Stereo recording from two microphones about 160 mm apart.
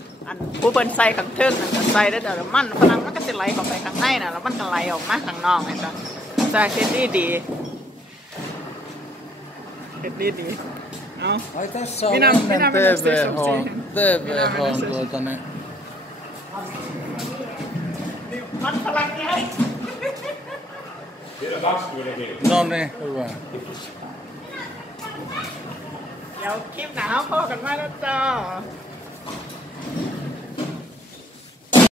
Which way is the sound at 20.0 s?
5° left (ahead or behind).